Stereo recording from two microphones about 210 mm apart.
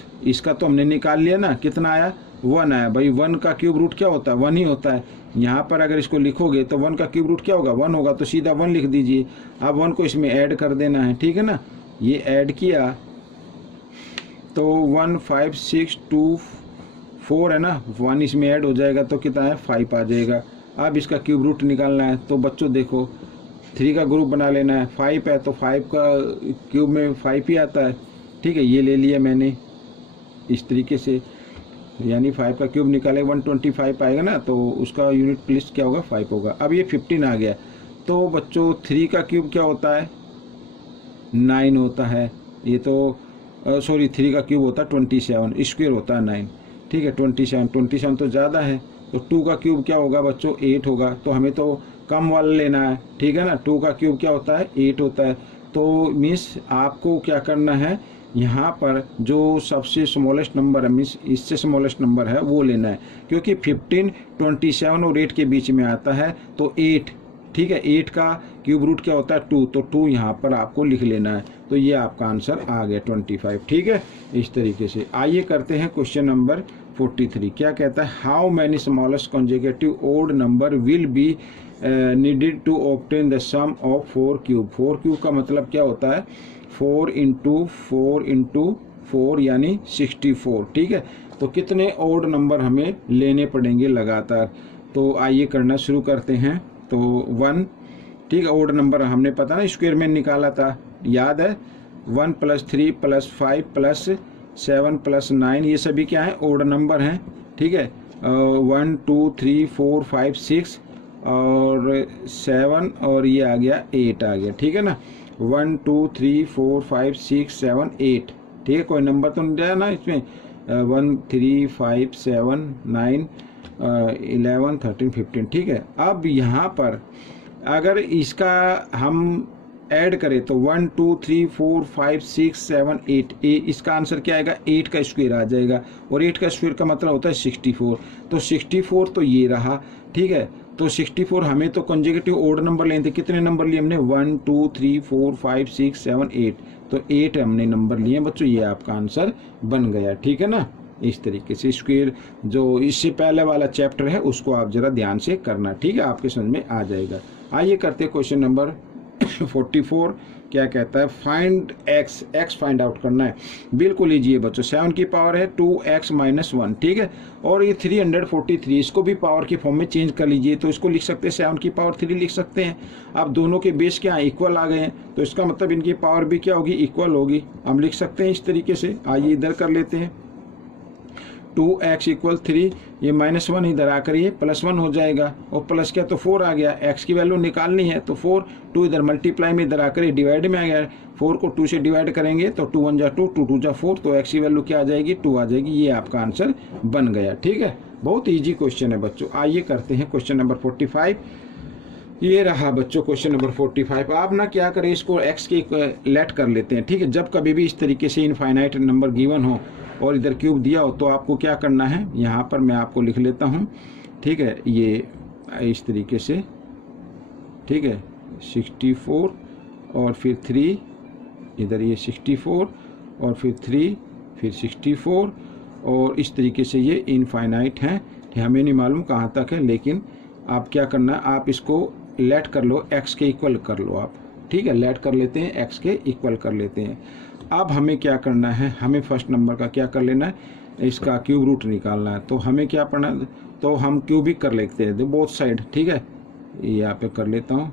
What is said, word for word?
इसका तो हमने निकाल लिया ना, कितना आया, वन आया। भाई वन का क्यूब रूट क्या होता है, वन ही होता है। यहाँ पर अगर इसको लिखोगे तो वन का क्यूब रूट क्या होगा, वन होगा, तो सीधा वन लिख दीजिए। अब वन को इसमें ऐड कर देना है, ठीक है ना। ये ऐड किया तो one five six to four है ना, वन इसमें ऐड हो जाएगा तो कितना है, फाइव आ जाएगा। अब इसका क्यूब रूट निकालना है, तो बच्चों देखो थ्री का ग्रुप बना लेना है, फाइव है तो फाइव का क्यूब में फाइव ही आता है, ठीक है। ये ले लिया मैंने इस तरीके से, यानी फाइव का क्यूब निकाले वन ट्वेंटी फाइव आएगा ना, तो उसका यूनिट प्लेस क्या होगा, फाइव होगा। अब ये फिफ्टीन आ गया, तो बच्चों थ्री का क्यूब क्या होता है, नाइन होता है। ये तो सॉरी थ्री का क्यूब होता है ट्वेंटी सेवन, स्क्वायर होता है नाइन, ठीक है। ट्वेंटी सेवन ट्वेंटी सेवन तो ज़्यादा है, तो टू का क्यूब क्या होगा बच्चों, एट होगा। तो हमें तो कम वाला लेना है, ठीक है ना। टू का क्यूब क्या होता है, एट होता है। तो मीन्स आपको क्या करना है, यहाँ पर जो सबसे स्मॉलेस्ट नंबर है, मीन्स इससे स्मॉलेस्ट नंबर है वो लेना है, क्योंकि फिफ्टीन, ट्वेंटी सेवन और एट के बीच में आता है। तो एट, ठीक है, एट का क्यूब रूट क्या होता है, टू, तो टू यहाँ पर आपको लिख लेना है। तो ये आपका आंसर आ गया ट्वेंटी फाइव, ठीक है। इस तरीके से आइए करते हैं क्वेश्चन नंबर फोर्टी थ्री। क्या कहता है, how many smallest consecutive odd number will be needed to obtain the some of four cube. Four cube का मतलब क्या होता है, four into four into four यानी सिक्सटी फोर, ठीक है। तो कितने ओड नंबर हमें लेने पड़ेंगे लगातार। तो आइए करना शुरू करते हैं। तो वन, ठीक है, ओड नंबर हमने पता ना स्क्वायर में निकाला था, याद है। One plus three plus five plus seven plus nine, ये सभी क्या है, ओड नंबर हैं, ठीक है। One two three four five six और सेवन और ये आ गया एट आ गया, ठीक है ना। One two three four five six seven eight, ठीक है। कोई नंबर तो नहीं दिया ना इसमें, one three five seven nine eleven thirteen fifteen, ठीक है। अब यहाँ पर अगर इसका हम ऐड करें तो one two three four five six seven eight, ए इसका आंसर क्या आएगा, एट का स्क्वायर आ जाएगा। और एट का स्क्वायर का मतलब होता है सिक्सटी फोर। तो सिक्सटी फोर तो ये रहा, ठीक है। तो सिक्सटी फोर हमें तो कंसेक्यूटिव ओड नंबर लेने थे, कितने नंबर लिए हमने, one two three four five six seven eight, तो एट हमने नंबर लिए बच्चों। ये आपका आंसर बन गया, ठीक है ना। इस तरीके से स्क्वायर जो इससे पहले वाला चैप्टर है उसको आप जरा ध्यान से करना, ठीक है, आपके समझ में आ जाएगा। आइए करते हैं क्वेश्चन नंबर फोर्टी फोर। क्या कहता है, find x, x find out करना है। बिल्कुल ईजी है बच्चों, सेवन की पावर है टू एक्स माइनस वन, ठीक है। और ये थ्री हंड्रेड फोर्टी थ्री, इसको भी पावर की फॉर्म में चेंज कर लीजिए, तो इसको लिख सकते हैं सेवन की पावर थ्री लिख सकते हैं। अब दोनों के बेस क्या इक्वल आ गए हैं, तो इसका मतलब इनकी पावर भी क्या होगी, इक्वल होगी। हम लिख सकते हैं इस तरीके से। आइए इधर कर लेते हैं, टू एक्स इक्वल थ्री, ये माइनस वन इधर आकर ये प्लस वन हो जाएगा, और प्लस क्या तो फोर आ गया। एक्स की वैल्यू निकालनी है तो फोर, टू इधर मल्टीप्लाई में इधर आकर ये डिवाइड में आ गया। फोर को टू से डिवाइड करेंगे तो टू वन जा टू, टू टू जा फोर, तो एक्स की वैल्यू क्या आ जाएगी, टू आ जाएगी। ये आपका आंसर बन गया, ठीक है। बहुत ईजी क्वेश्चन है बच्चों। आइए करते हैं क्वेश्चन नंबर फोर्टी फाइव। ये रहा बच्चों क्वेश्चन नंबर फोर्टी फाइव। आप ना क्या करें, इसको एक्स के लेट कर लेते हैं, ठीक है। जब कभी भी इस तरीके से इनफाइनाइट नंबर गिवन हो और इधर क्यूब दिया हो तो आपको क्या करना है, यहाँ पर मैं आपको लिख लेता हूँ, ठीक है। ये इस तरीके से, ठीक है, सिक्सटी फोर और फिर थ्री, इधर ये सिक्सटी फोर और फिर थ्री, फिर सिक्सटी फोर, और इस तरीके से ये इनफाइनाइट हैं। हमें नहीं मालूम कहाँ तक है, लेकिन आप क्या करना है, आप इसको लेट कर लो, एक्स के इक्वल कर लो आप, ठीक है। लेट कर लेते हैं, एक्स के इक्वल कर लेते हैं। अब हमें क्या करना है, हमें फर्स्ट नंबर का क्या कर लेना है, इसका क्यूब रूट निकालना है। तो हमें क्या पढ़ना है, तो हम क्यूबिक कर लेते हैं बोथ साइड, ठीक है। यहाँ पे कर लेता हूँ,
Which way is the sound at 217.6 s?
45° right (ahead or behind).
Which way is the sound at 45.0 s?
45° right (ahead or behind).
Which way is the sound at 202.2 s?
40° right (ahead or behind).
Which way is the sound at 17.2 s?
45° right (ahead or behind).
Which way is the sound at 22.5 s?
45° right (ahead or behind).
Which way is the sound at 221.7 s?
45° right (ahead or behind).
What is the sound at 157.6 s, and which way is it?
Speech, 35° right (ahead or behind).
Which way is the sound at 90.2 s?
40° right (ahead or behind).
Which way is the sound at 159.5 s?
50° right (ahead or behind).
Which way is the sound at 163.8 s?
45° right (ahead or behind).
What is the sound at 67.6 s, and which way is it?
Speech, 40° right (ahead or behind).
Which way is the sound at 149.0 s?
30° right (ahead or behind).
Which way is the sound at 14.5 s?
45° right (ahead or behind).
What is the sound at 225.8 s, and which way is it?
Speech, 45° right (ahead or behind).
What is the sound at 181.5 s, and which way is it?
Speech, 40° right (ahead or behind).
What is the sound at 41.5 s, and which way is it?
A man's voice, 45° right (ahead or behind).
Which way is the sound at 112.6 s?
45° right (ahead or behind).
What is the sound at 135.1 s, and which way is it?
Speech, 45° right (ahead or behind).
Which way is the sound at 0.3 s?
50° right (ahead or behind).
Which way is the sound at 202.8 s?
35° right (ahead or behind).